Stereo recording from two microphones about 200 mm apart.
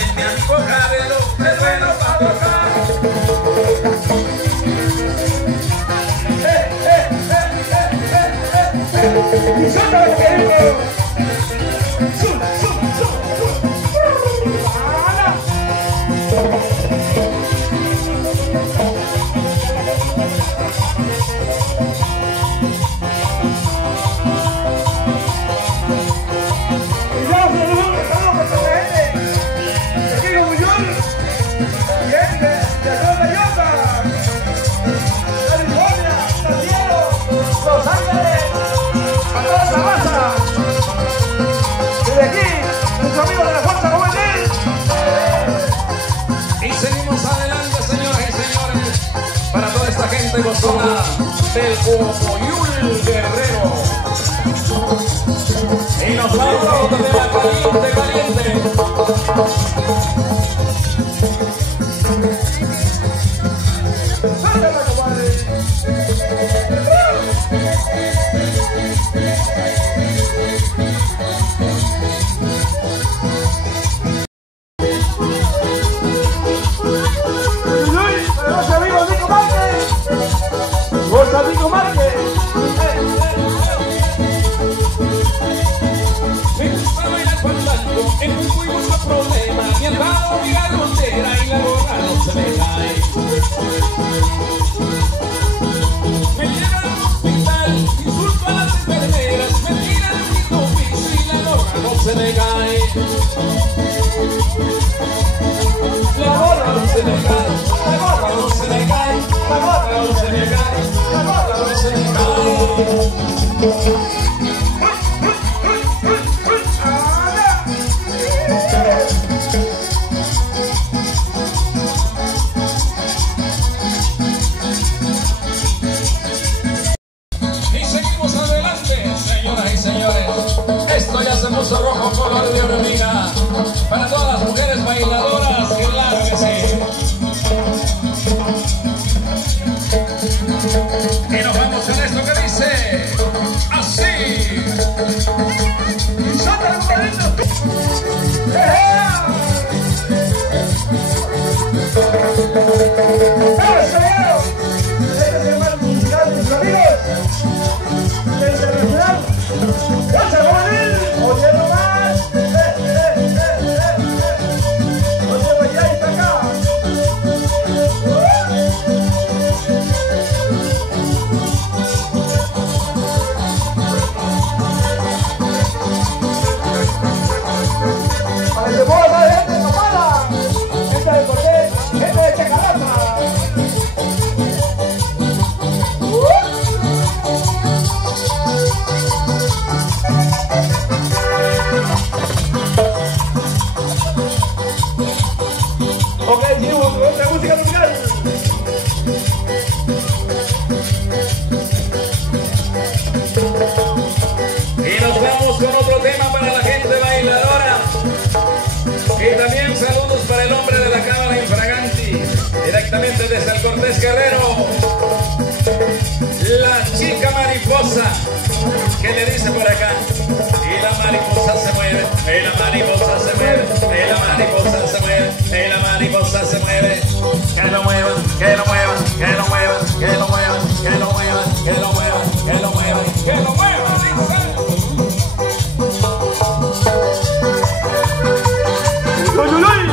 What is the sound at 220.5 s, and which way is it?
Music, 50° right (ahead or behind).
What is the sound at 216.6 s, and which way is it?
Speech, 45° right (ahead or behind).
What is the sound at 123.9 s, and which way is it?
Music, 45° left (ahead or behind).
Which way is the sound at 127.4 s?
30° left (ahead or behind).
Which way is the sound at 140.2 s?
50° left (ahead or behind).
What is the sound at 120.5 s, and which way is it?
Music, 40° left (ahead or behind).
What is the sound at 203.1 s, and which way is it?
Music, 50° right (ahead or behind).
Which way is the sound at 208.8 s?
50° right (ahead or behind).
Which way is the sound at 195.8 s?
30° right (ahead or behind).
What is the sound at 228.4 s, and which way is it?
Music, 5° right (ahead or behind).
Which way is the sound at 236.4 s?
25° left (ahead or behind).